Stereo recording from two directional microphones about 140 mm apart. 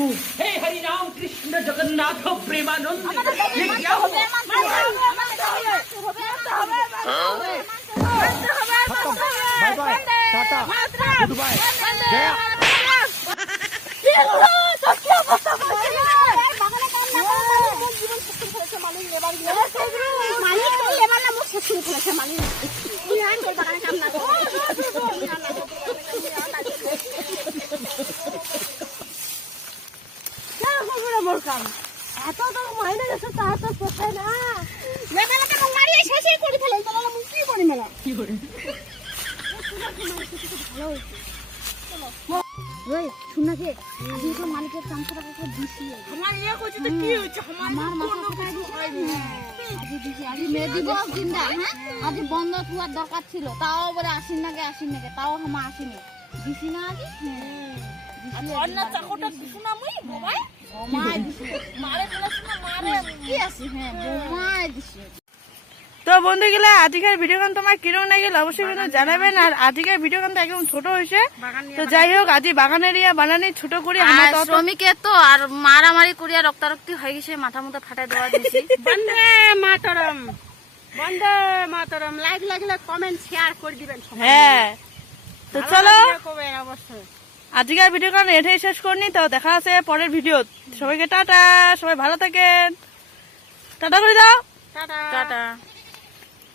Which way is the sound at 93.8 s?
10° left (ahead or behind).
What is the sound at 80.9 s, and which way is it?
Speech, 10° left (ahead or behind).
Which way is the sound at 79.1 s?
10° right (ahead or behind).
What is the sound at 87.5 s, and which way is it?
Speech, 10° left (ahead or behind).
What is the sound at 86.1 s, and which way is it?
Speech, 10° right (ahead or behind).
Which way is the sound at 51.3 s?
Centre (ahead or behind).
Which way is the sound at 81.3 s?
10° right (ahead or behind).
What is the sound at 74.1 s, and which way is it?
Speech, centre (ahead or behind).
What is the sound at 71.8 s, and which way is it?
Speech, 10° left (ahead or behind).